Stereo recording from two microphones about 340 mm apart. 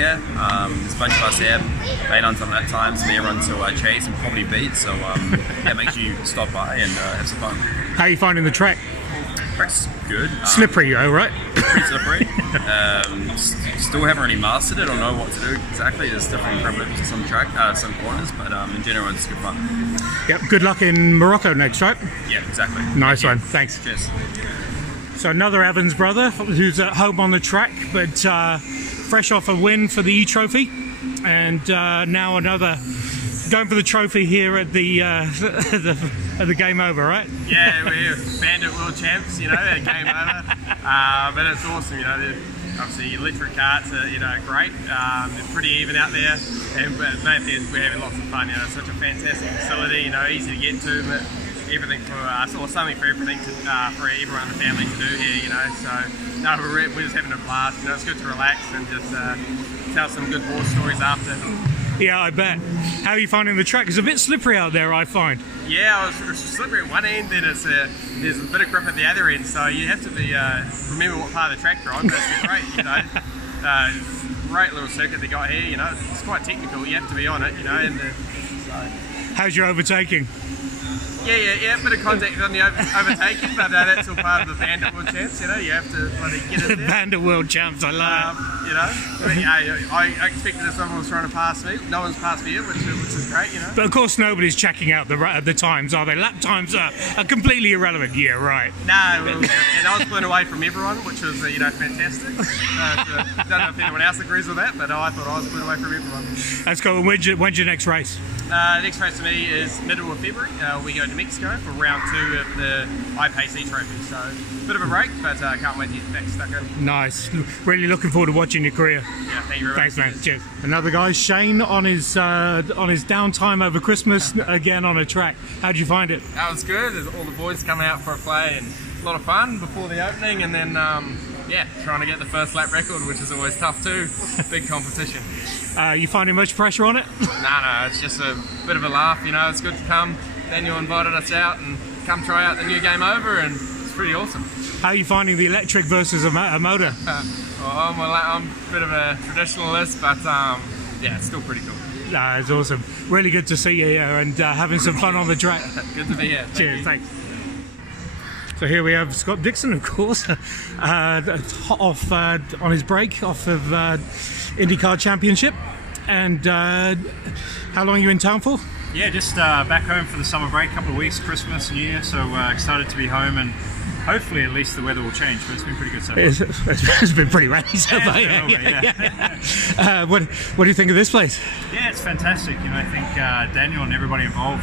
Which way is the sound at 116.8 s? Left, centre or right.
Right.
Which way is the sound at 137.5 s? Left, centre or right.
Centre.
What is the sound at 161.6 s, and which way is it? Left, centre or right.
Speech, right.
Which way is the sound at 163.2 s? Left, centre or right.
Right.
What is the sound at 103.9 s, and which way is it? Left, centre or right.
Speech, centre.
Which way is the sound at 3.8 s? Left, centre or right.
Centre.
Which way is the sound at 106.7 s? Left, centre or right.
Right.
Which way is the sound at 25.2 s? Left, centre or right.
Right.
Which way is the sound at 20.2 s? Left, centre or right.
Right.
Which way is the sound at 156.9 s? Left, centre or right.
Right.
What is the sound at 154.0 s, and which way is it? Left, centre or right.
Speech, right.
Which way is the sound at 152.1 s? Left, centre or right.
Right.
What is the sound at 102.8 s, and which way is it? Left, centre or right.
Speech, right.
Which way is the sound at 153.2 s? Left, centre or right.
Centre.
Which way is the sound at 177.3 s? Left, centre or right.
Right.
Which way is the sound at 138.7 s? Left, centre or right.
Centre.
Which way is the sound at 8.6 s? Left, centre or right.
Right.